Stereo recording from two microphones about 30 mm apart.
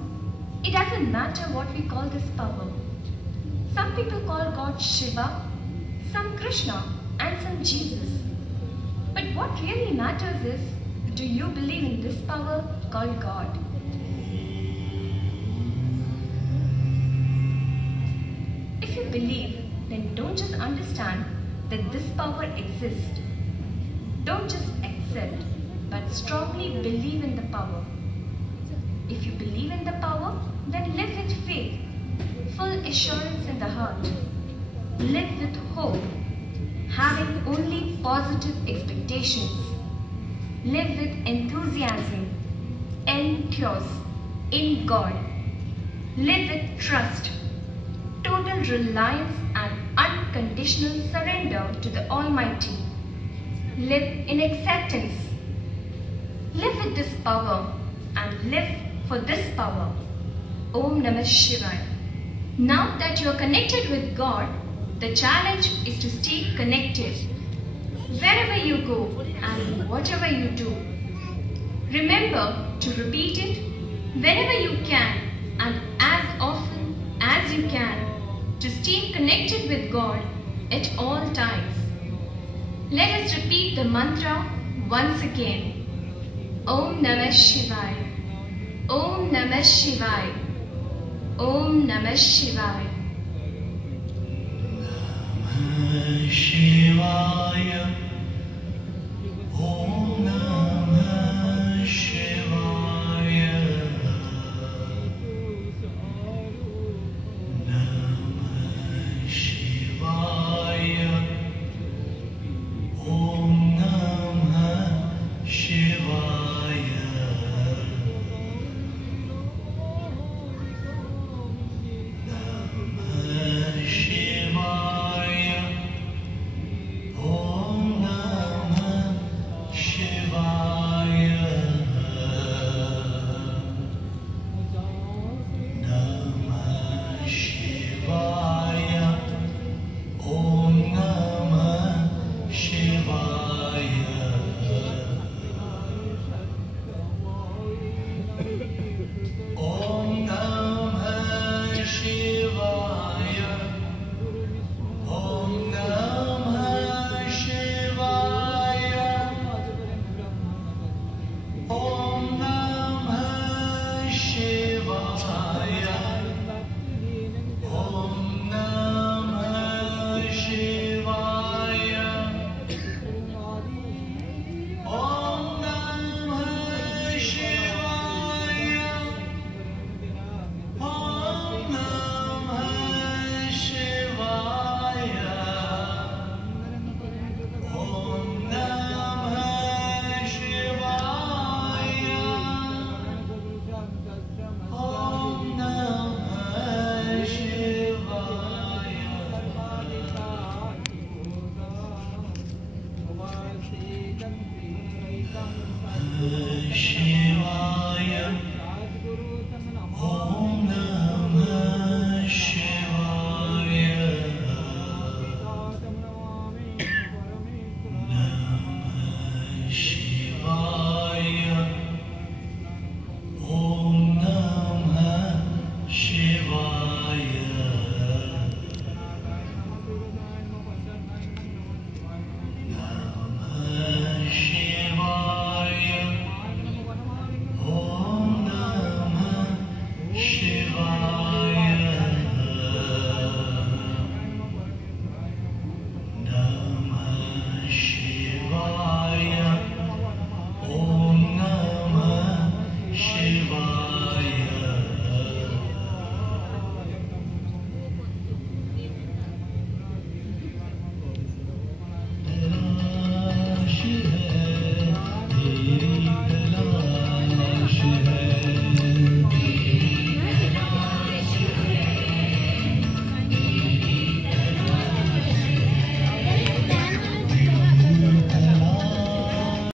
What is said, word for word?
It doesn't matter what we call this power. Some people call God Shiva, some Krishna, and some Jesus. But what really matters is, do you believe in this power called God? If you believe, then don't just understand that this power exists. Don't just accept, but strongly believe in the power. If you believe in the power, then live with faith, full assurance in the heart. Live with hope, having only positive expectations. Live with enthusiasm, entheos, in God. Live with trust, total reliance and unconditional surrender to the Almighty. Live in acceptance. Live with this power and live for this power. Om Namah Shivaya. Now that you are connected with God, the challenge is to stay connected. Wherever you go and whatever you do, remember to repeat it whenever you can and as often as you can, to stay connected with God at all times. Let us repeat the mantra once again. Om Namah Shivaya. Om Namah Shivaya. Om Namah Shivaya. Namah Shivaya. Om Namah Shivaya. Namah Shivaya. Om Namah Shivaya. Namah Shivaya. Om Namah Shivaya. Namah Shivaya. Om Namah Shivaya. Om Namah Shivaya. Om Namah Shivaya. Om Namah Shivaya. Om Namah Shivaya. Om Namah Shivaya. Om Namah Shivaya. Om Namah Shivaya. Om Namah Shivaya. Om Namah Shivaya. Namah Shivaya. Om Namah Shivaya. Namah Shivaya. Om Namah Shivaya. Namah Shivaya. Om Namah Shivaya. तलाश है तेरी तलाश है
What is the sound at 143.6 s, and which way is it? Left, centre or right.
Music, left.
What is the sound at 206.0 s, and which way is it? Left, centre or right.
Music, left.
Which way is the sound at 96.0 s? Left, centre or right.
Left.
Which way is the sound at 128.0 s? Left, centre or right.
Centre.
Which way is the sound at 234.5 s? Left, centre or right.
Left.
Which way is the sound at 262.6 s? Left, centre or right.
Left.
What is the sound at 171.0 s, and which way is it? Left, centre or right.
Chant, centre.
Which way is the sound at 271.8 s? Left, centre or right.
Left.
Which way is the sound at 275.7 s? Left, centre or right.
Left.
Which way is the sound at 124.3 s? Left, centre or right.
Left.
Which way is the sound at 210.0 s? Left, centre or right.
Left.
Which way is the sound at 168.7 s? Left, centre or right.
Left.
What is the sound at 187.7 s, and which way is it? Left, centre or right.
Music, left.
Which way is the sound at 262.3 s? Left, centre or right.
Left.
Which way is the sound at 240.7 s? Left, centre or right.
Left.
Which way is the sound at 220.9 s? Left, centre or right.
Left.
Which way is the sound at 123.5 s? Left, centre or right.
Left.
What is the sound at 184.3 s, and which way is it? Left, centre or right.
Chant, centre.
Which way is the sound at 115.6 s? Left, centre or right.
Left.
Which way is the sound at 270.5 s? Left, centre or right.
Left.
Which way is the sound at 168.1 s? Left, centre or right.
Centre.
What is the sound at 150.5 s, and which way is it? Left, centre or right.
Music, right.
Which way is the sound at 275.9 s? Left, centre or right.
Left.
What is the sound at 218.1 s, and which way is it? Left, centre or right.
Music, left.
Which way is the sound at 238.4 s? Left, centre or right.
Left.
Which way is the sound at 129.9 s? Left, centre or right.
Left.